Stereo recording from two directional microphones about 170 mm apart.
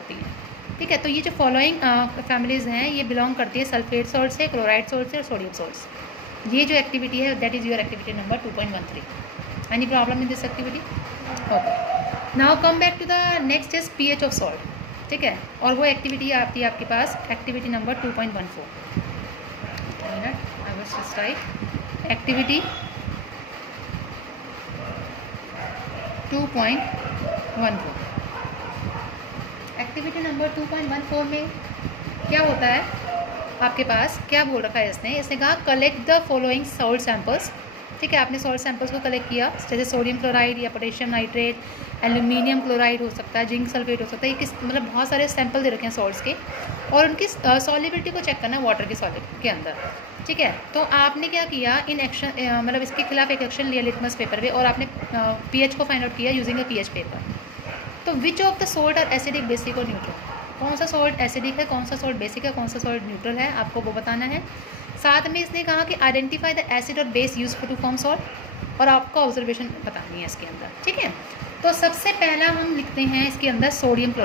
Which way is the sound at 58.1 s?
55° left (ahead or behind).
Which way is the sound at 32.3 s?
65° left (ahead or behind).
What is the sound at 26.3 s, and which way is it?
A woman's voice, 55° left (ahead or behind).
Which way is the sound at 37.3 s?
55° left (ahead or behind).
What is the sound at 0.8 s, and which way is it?
A woman's voice, 60° left (ahead or behind).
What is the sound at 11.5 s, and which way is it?
A woman's voice, 65° left (ahead or behind).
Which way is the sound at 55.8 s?
55° left (ahead or behind).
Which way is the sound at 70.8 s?
60° left (ahead or behind).